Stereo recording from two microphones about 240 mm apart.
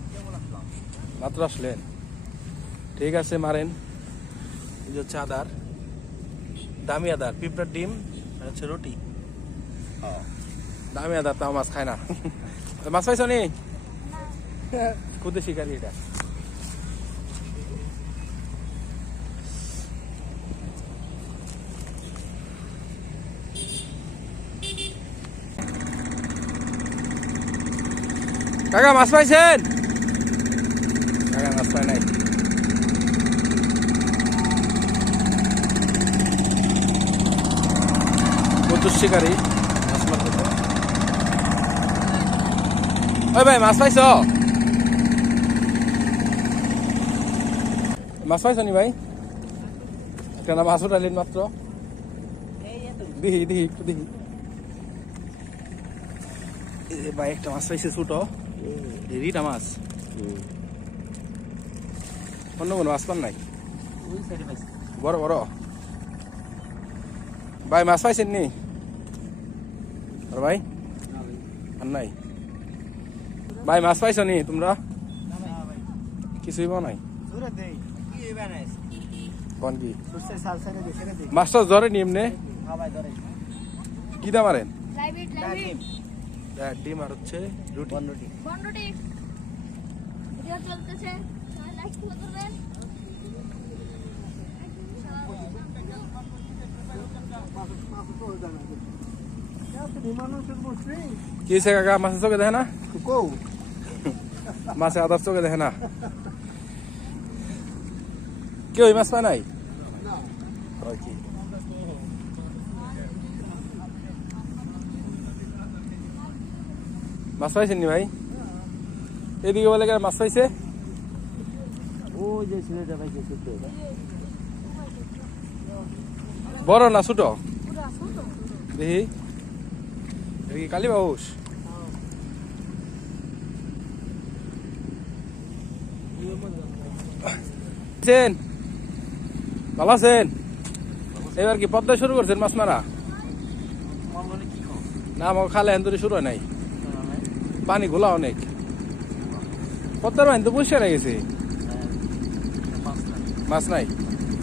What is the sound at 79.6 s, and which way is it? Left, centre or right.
Speech, centre.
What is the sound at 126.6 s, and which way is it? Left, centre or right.
Speech, centre.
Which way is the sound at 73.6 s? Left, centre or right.
Centre.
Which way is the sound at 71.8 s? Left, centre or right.
Centre.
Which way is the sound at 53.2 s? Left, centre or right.
Centre.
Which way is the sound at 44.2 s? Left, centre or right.
Left.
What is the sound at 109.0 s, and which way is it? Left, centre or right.
Speech, centre.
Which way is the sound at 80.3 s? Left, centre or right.
Centre.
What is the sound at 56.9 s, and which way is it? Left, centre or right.
Speech, centre.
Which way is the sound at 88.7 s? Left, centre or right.
Left.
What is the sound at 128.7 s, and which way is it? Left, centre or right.
Speech, centre.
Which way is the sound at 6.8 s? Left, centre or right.
Centre.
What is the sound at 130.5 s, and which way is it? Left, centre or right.
Speech, centre.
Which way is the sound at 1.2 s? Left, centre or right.
Centre.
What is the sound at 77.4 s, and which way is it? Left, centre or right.
Speech, centre.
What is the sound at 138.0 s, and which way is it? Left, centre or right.
Speech, centre.